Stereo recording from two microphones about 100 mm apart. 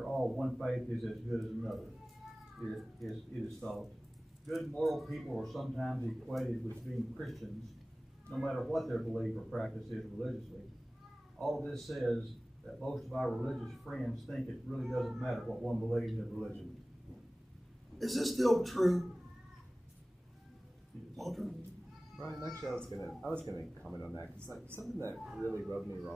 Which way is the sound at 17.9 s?
Centre (ahead or behind).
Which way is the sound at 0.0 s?
Centre (ahead or behind).